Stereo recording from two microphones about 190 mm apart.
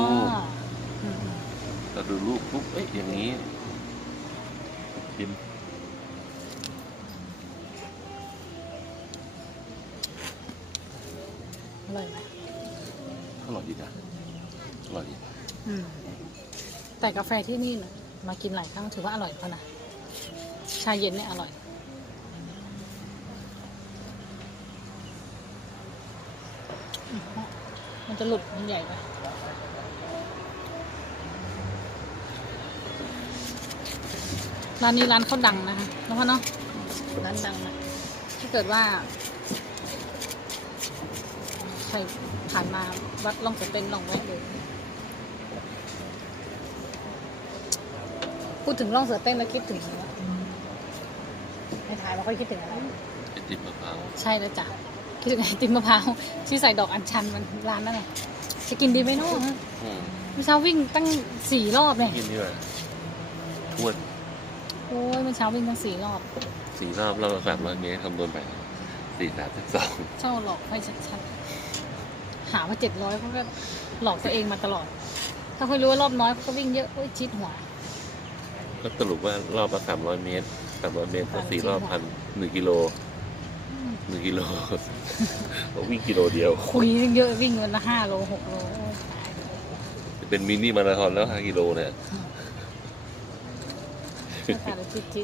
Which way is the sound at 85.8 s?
10° right (ahead or behind).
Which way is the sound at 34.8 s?
20° left (ahead or behind).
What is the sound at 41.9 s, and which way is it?
A woman's voice, 20° left (ahead or behind).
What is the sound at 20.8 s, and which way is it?
A woman's voice, 20° left (ahead or behind).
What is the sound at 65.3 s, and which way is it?
A woman's voice, 25° left (ahead or behind).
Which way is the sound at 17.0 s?
20° left (ahead or behind).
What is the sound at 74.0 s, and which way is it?
Speech, 15° left (ahead or behind).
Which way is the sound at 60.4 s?
20° left (ahead or behind).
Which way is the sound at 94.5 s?
5° right (ahead or behind).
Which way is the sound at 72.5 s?
20° left (ahead or behind).